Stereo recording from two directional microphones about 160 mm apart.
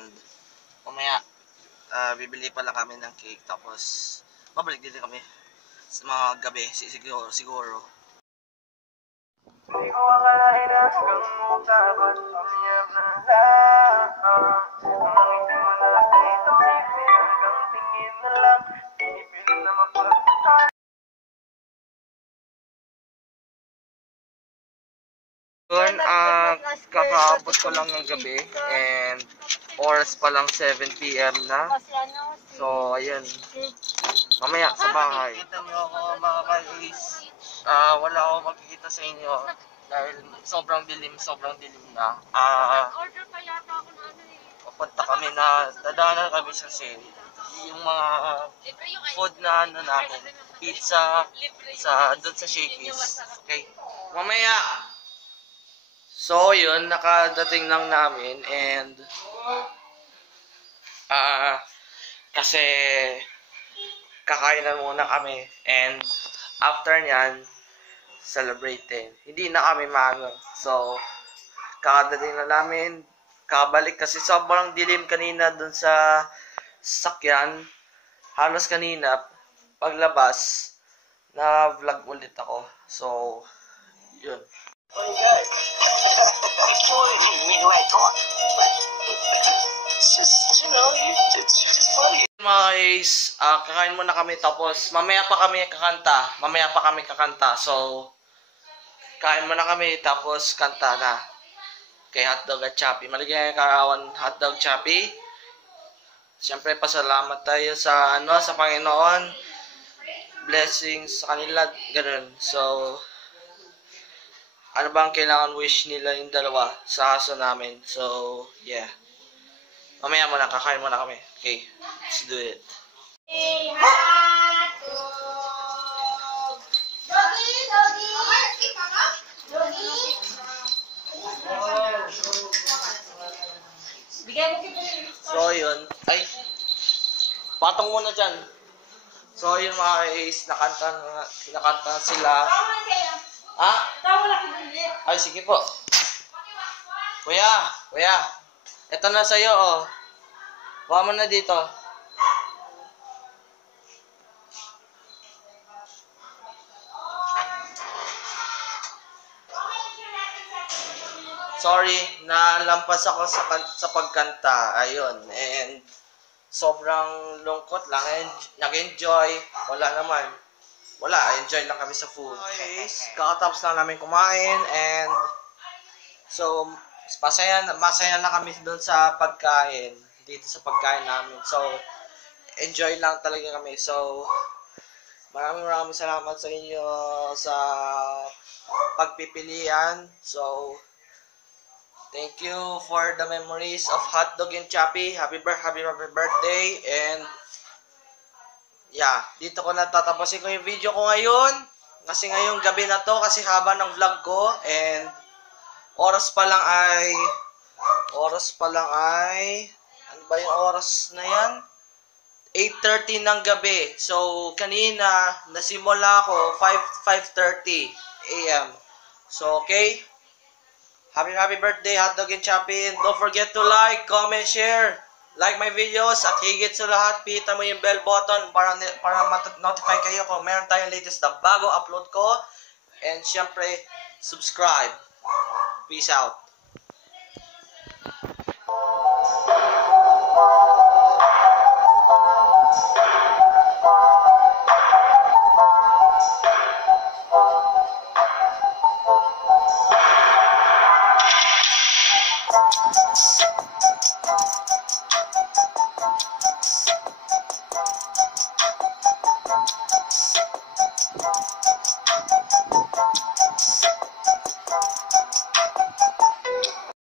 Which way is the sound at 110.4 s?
Centre (ahead or behind).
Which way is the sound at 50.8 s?
5° right (ahead or behind).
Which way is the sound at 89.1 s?
45° right (ahead or behind).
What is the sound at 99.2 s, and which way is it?
Speech, 5° left (ahead or behind).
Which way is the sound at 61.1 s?
Centre (ahead or behind).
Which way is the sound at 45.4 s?
Centre (ahead or behind).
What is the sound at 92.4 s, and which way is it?
Speech, 5° right (ahead or behind).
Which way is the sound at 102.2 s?
5° right (ahead or behind).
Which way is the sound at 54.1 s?
Centre (ahead or behind).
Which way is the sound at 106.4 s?
5° right (ahead or behind).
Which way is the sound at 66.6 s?
15° left (ahead or behind).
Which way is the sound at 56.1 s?
5° right (ahead or behind).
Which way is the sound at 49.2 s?
Centre (ahead or behind).